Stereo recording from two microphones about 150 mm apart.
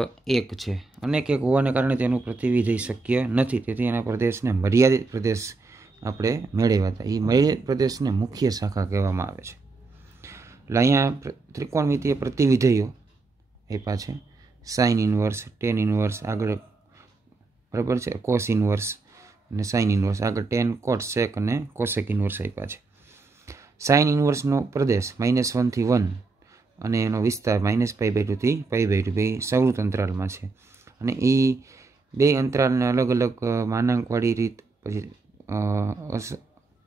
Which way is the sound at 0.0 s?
Centre (ahead or behind).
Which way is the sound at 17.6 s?
20° right (ahead or behind).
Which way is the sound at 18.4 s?
15° right (ahead or behind).